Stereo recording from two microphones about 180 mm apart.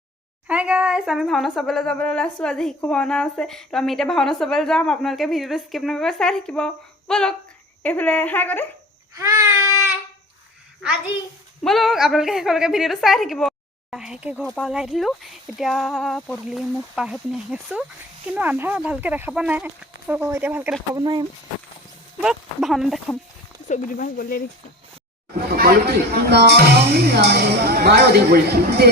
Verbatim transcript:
hi guys आमी भावना चाबले जाबले लासु आज हिकु भावना আছে তো আমি এটা ভাওনা চাবলে যাম আপোনালোকে ভিডিওটো স্কিপ নকৰি চাই থাকিব বলক এফালে হাই কৰে হাই আজি বলক আপোনালোকে হেকলকে ভিডিওটো চাই থাকিব আহেকে ঘৰ পা ওলাই দিলো এতিয়া পৰলি মুখ পাৰ পিনে আহিছো কিন্তু আন্ধাৰ ভালকে দেখাব নাই তো এতিয়া ভালকে দেখাব নোৱাৰিম বলক ভাওনা দেখম ছবি দিবা গলে দেখিছা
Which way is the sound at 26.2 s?
65° right (ahead or behind).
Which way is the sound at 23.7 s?
50° left (ahead or behind).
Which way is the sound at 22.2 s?
Centre (ahead or behind).